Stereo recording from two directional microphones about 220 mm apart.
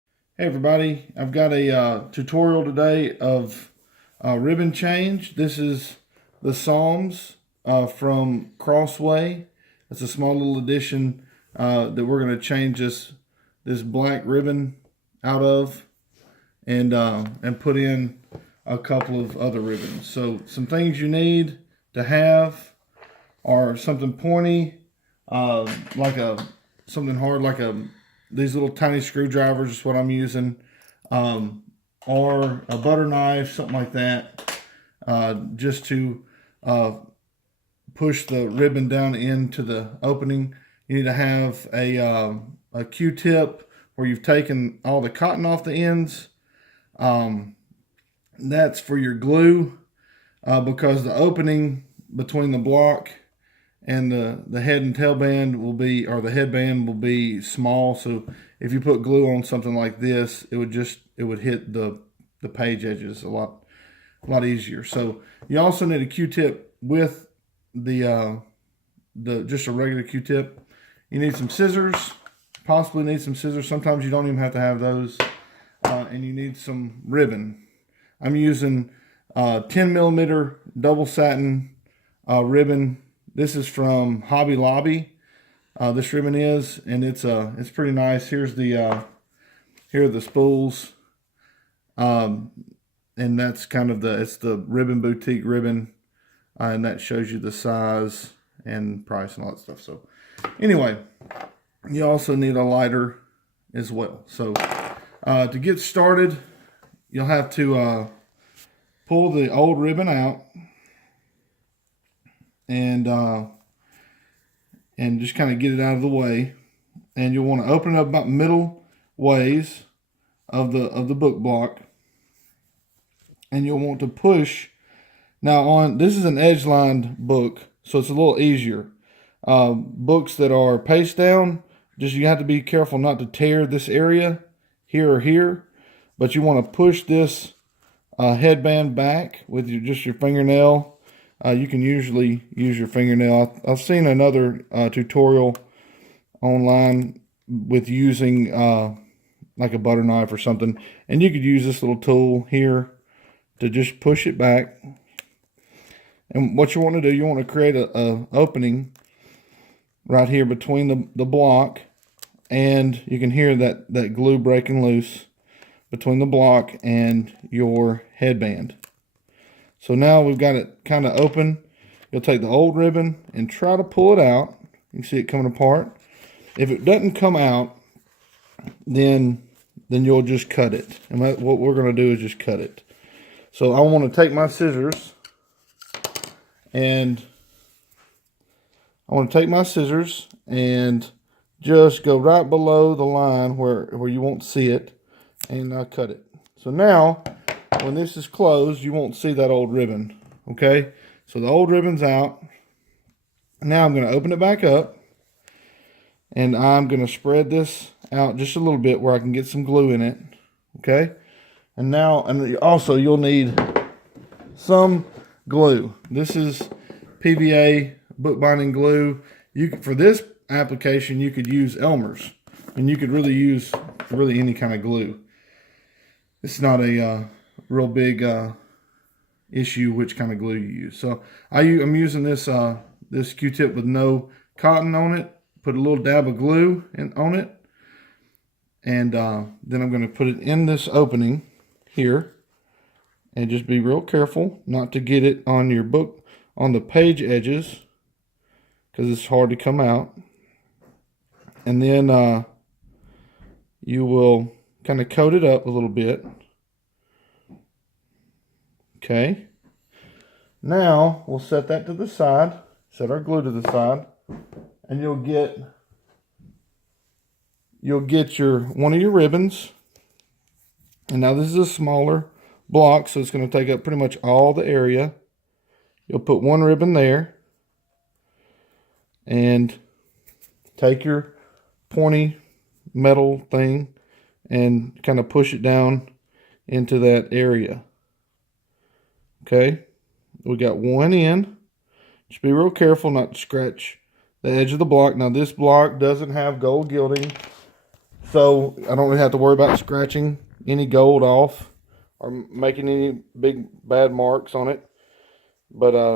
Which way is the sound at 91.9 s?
50° right (ahead or behind).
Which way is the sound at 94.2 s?
50° right (ahead or behind).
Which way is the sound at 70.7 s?
50° right (ahead or behind).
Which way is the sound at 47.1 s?
55° right (ahead or behind).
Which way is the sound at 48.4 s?
55° right (ahead or behind).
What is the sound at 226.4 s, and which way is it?
Speech, 45° right (ahead or behind).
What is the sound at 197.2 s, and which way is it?
Tap, 40° left (ahead or behind).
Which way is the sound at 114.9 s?
40° right (ahead or behind).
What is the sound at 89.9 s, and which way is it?
Speech, 50° right (ahead or behind).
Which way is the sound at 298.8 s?
20° right (ahead or behind).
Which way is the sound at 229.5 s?
45° right (ahead or behind).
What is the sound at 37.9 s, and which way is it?
Speech, 55° right (ahead or behind).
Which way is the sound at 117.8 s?
40° right (ahead or behind).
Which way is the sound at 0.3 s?
50° right (ahead or behind).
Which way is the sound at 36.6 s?
50° right (ahead or behind).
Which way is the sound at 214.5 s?
15° left (ahead or behind).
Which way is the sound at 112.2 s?
40° right (ahead or behind).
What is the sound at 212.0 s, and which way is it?
Speech, 25° right (ahead or behind).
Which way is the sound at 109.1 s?
45° right (ahead or behind).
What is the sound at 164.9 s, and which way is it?
Speech, 35° right (ahead or behind).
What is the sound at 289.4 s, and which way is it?
Speech, 30° right (ahead or behind).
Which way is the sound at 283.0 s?
35° right (ahead or behind).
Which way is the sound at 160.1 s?
35° right (ahead or behind).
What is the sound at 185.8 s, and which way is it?
Scissors, 45° left (ahead or behind).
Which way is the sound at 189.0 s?
30° right (ahead or behind).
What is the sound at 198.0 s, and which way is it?
Speech, 25° right (ahead or behind).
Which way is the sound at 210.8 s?
40° right (ahead or behind).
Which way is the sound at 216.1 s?
35° right (ahead or behind).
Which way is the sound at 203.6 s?
35° right (ahead or behind).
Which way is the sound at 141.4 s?
35° right (ahead or behind).